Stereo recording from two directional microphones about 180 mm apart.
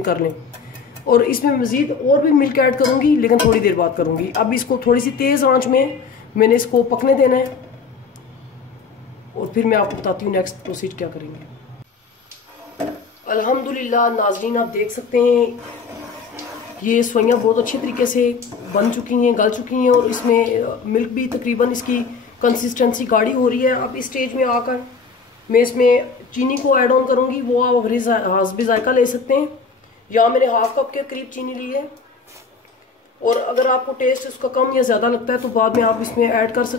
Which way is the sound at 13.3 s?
50° left (ahead or behind).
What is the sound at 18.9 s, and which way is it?
A man's voice, 45° left (ahead or behind).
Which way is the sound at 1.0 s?
55° left (ahead or behind).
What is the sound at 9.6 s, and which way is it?
A woman's voice, 50° left (ahead or behind).